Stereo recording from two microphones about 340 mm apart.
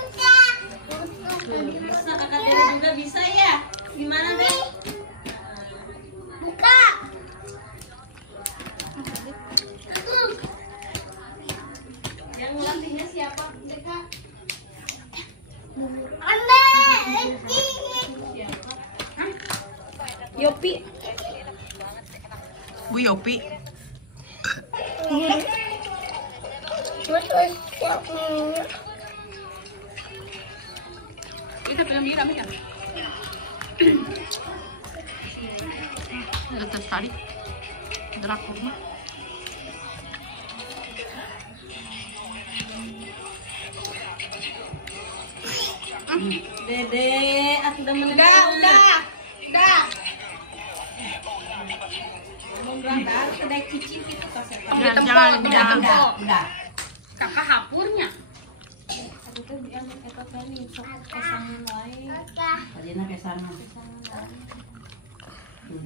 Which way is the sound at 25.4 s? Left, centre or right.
Left.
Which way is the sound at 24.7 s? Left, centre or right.
Left.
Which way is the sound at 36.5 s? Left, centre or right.
Centre.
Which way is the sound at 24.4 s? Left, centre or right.
Centre.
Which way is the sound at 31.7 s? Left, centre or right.
Left.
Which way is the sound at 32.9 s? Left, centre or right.
Left.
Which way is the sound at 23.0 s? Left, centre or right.
Centre.